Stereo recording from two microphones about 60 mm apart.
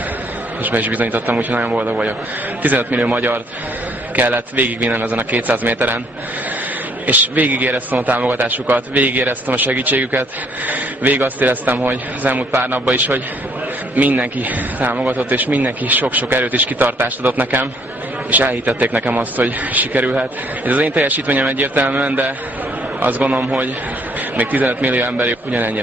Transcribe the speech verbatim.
És be is bizonyítottam, úgyhogy nagyon boldog vagyok. tizenöt millió magyart kellett végigvinnem ezen a kétszáz méteren, és végigéreztem a támogatásukat, végigéreztem a segítségüket, végig azt éreztem, hogy az elmúlt pár napban is, hogy mindenki támogatott, és mindenki sok-sok erőt és kitartást adott nekem, és elhitették nekem azt, hogy sikerülhet. Ez az én teljesítményem egyértelműen, de azt gondolom, hogy még tizenöt millió ember ugyanennyire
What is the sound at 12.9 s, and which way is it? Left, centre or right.
A man's voice, right.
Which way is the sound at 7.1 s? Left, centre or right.
Right.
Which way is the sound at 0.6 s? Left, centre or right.
Right.